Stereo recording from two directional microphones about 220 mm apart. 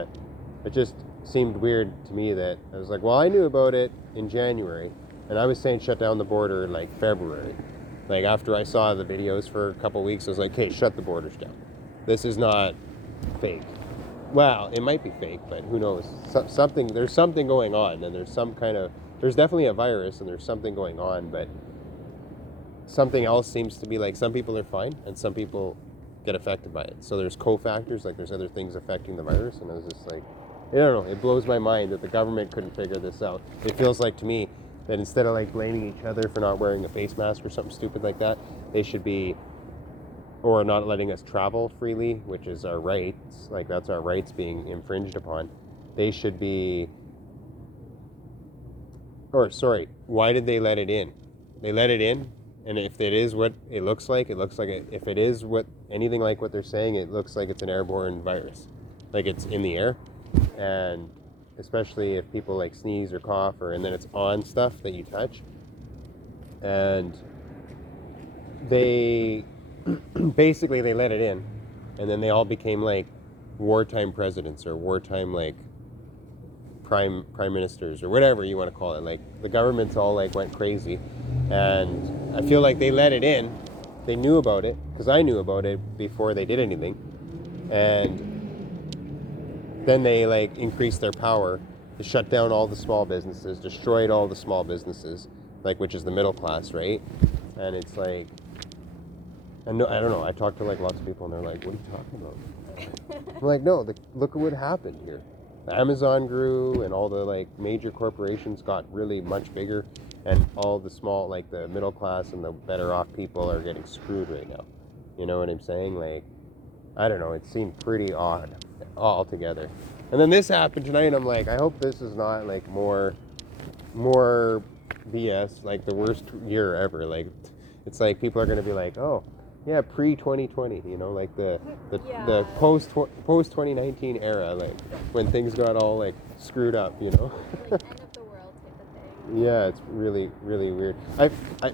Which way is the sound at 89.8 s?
25° left (ahead or behind).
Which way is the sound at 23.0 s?
25° left (ahead or behind).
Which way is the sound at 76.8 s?
25° left (ahead or behind).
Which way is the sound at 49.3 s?
20° left (ahead or behind).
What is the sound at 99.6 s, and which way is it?
Speech, 25° left (ahead or behind).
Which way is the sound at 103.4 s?
20° left (ahead or behind).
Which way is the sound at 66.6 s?
25° left (ahead or behind).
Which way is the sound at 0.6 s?
20° left (ahead or behind).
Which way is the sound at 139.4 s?
25° left (ahead or behind).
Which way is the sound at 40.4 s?
25° left (ahead or behind).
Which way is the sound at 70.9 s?
25° left (ahead or behind).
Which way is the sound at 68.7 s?
25° left (ahead or behind).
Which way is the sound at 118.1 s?
15° left (ahead or behind).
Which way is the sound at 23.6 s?
25° left (ahead or behind).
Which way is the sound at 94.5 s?
20° left (ahead or behind).